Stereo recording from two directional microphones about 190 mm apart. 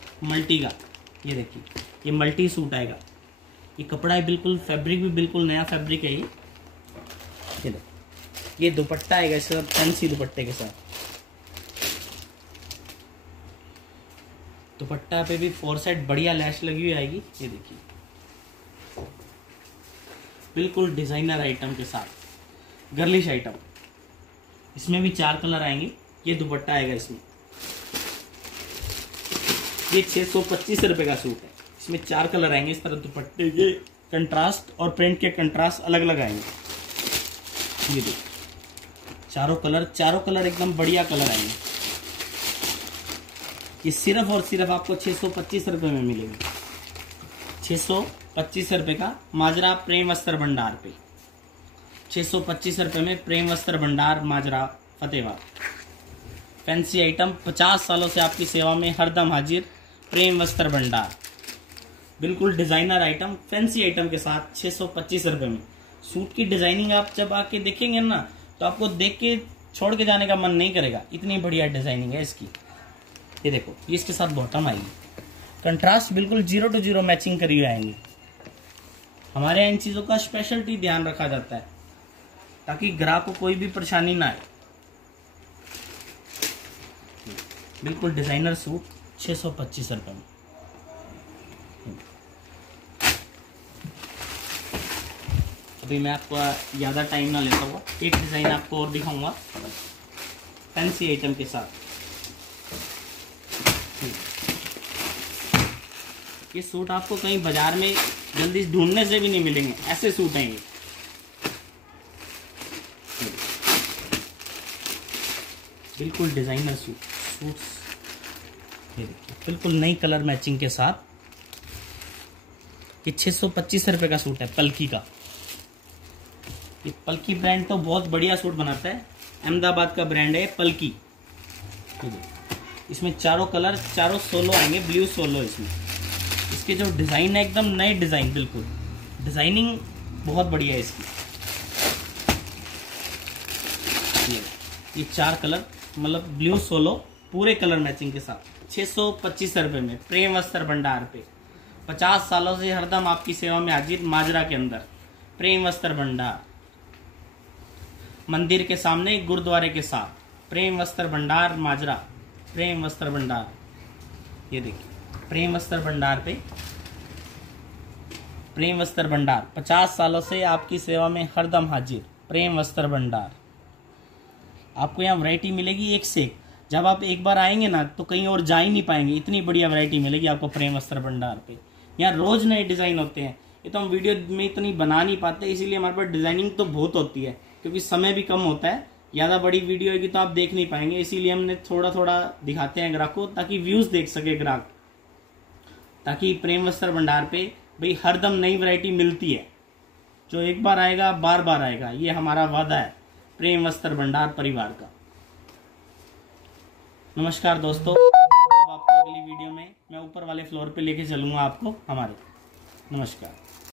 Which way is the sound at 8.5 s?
55° right (ahead or behind).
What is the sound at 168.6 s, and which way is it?
Speech, 25° right (ahead or behind).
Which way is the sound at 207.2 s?
25° right (ahead or behind).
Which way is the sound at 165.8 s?
20° right (ahead or behind).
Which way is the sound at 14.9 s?
25° right (ahead or behind).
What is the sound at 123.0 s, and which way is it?
Speech, 55° right (ahead or behind).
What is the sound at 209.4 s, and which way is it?
Speech, 35° right (ahead or behind).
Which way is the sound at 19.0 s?
55° left (ahead or behind).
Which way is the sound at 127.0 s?
20° right (ahead or behind).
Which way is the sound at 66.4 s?
35° right (ahead or behind).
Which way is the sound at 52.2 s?
25° right (ahead or behind).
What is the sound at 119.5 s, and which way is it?
Speech, 45° right (ahead or behind).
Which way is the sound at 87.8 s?
20° right (ahead or behind).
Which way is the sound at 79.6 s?
30° right (ahead or behind).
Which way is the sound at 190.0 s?
25° right (ahead or behind).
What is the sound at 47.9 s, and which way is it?
Speech, 35° right (ahead or behind).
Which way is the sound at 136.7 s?
30° right (ahead or behind).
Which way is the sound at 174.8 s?
30° right (ahead or behind).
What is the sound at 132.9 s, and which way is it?
Speech, 35° right (ahead or behind).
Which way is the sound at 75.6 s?
50° right (ahead or behind).